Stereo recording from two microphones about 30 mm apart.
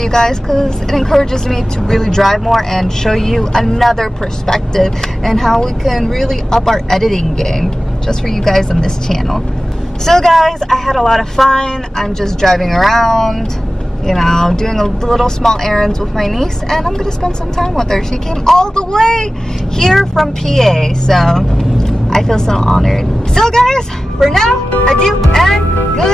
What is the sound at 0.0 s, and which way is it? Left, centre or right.
Speech, centre.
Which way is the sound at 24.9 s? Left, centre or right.
Left.